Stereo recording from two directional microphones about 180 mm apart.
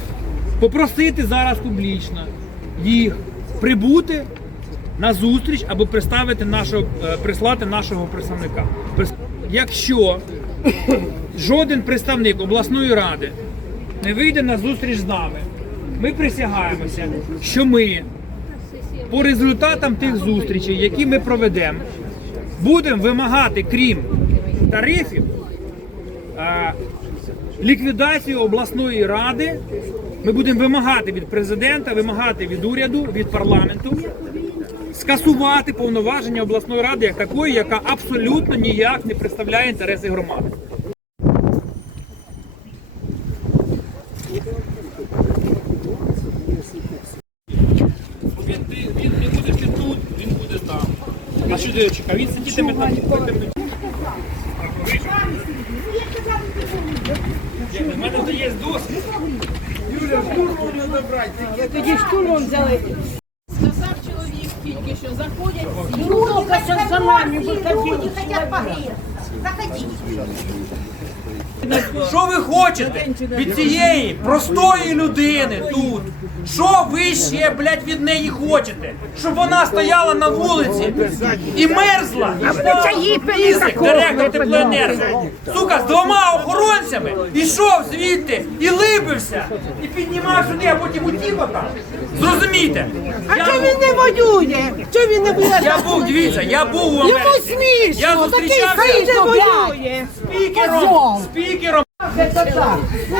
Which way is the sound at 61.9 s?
45° left (ahead or behind).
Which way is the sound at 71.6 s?
Centre (ahead or behind).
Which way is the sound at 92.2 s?
Centre (ahead or behind).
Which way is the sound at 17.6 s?
15° right (ahead or behind).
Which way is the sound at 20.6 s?
20° right (ahead or behind).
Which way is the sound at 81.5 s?
Centre (ahead or behind).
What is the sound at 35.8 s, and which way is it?
Speech, 15° right (ahead or behind).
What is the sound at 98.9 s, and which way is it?
Speech, 30° right (ahead or behind).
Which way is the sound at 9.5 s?
20° right (ahead or behind).